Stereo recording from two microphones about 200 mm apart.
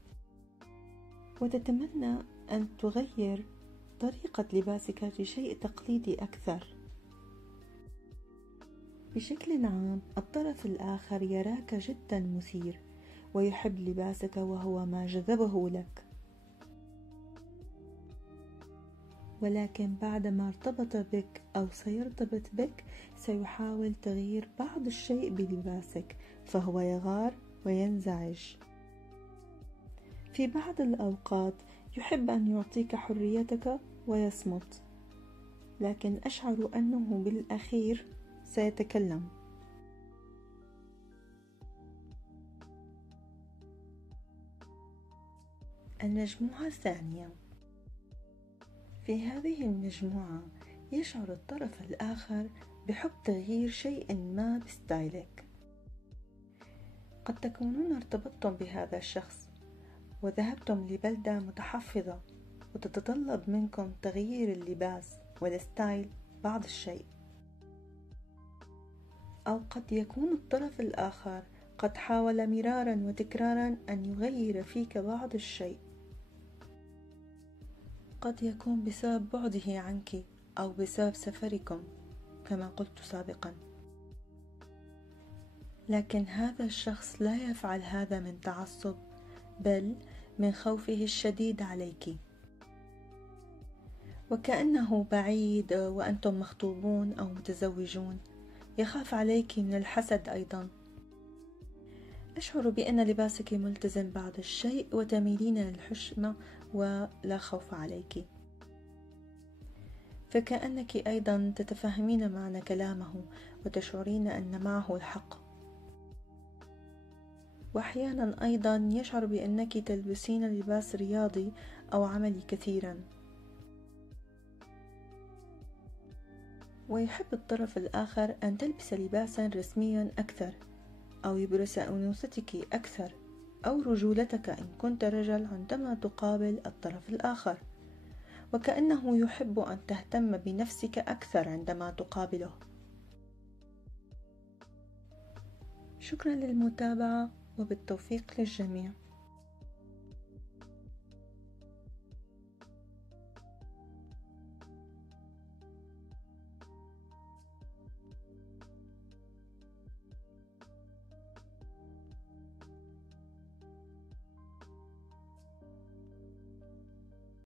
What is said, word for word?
وتتمنى أن تغير طريقة لباسك لشيء تقليدي أكثر. بشكل عام الطرف الآخر يراك جدا مثير ويحب لباسك وهو ما جذبه لك، ولكن بعدما ارتبط بك أو سيرتبط بك سيحاول تغيير بعض الشيء بلباسك، فهو يغار وينزعج. في بعض الأوقات يحب أن يعطيك حريتك ويصمت، لكن أشعر أنه بالأخير سيتكلم. المجموعة الثانية. في هذه المجموعة يشعر الطرف الآخر بحب تغيير شيء ما بستايلك. قد تكونون ارتبطتم بهذا الشخص وذهبتم لبلدة متحفظة وتتطلب منكم تغيير اللباس والستايل بعض الشيء، أو قد يكون الطرف الآخر قد حاول مرارا وتكرارا أن يغير فيك بعض الشيء. قد يكون بسبب بعده عنك أو بسبب سفركم كما قلت سابقا، لكن هذا الشخص لا يفعل هذا من تعصب، بل من خوفه الشديد عليك، وكأنه بعيد وأنتم مخطوبون أو متزوجون، يخاف عليك من الحسد أيضا. أشعر بأن لباسك ملتزم بعض الشيء وتميلين للحشمة ولا خوف عليك، فكأنك أيضا تتفهمين معنى كلامه وتشعرين أن معه الحق. وأحيانا أيضا يشعر بأنك تلبسين لباس رياضي أو عملي كثيرا. ويحب الطرف الآخر أن تلبس لباسا رسميا أكثر، أو يبرز أنوثتك أكثر أو رجولتك إن كنت رجل عندما تقابل الطرف الآخر، وكأنه يحب أن تهتم بنفسك أكثر عندما تقابله. شكرا للمتابعة وبالتوفيق للجميع.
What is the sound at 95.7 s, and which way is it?
A woman's voice, centre (ahead or behind).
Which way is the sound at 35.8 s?
10° right (ahead or behind).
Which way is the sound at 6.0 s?
35° right (ahead or behind).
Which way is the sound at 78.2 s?
Centre (ahead or behind).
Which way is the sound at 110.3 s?
Centre (ahead or behind).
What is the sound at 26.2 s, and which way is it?
Speech, centre (ahead or behind).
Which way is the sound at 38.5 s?
Centre (ahead or behind).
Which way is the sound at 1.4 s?
10° right (ahead or behind).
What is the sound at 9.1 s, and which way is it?
Speech, 20° right (ahead or behind).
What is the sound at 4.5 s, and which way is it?
Speech, 5° right (ahead or behind).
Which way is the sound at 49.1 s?
Centre (ahead or behind).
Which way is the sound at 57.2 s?
Centre (ahead or behind).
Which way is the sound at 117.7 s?
Centre (ahead or behind).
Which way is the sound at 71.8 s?
Centre (ahead or behind).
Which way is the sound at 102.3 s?
Centre (ahead or behind).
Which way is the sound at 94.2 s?
Centre (ahead or behind).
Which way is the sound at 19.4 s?
15° right (ahead or behind).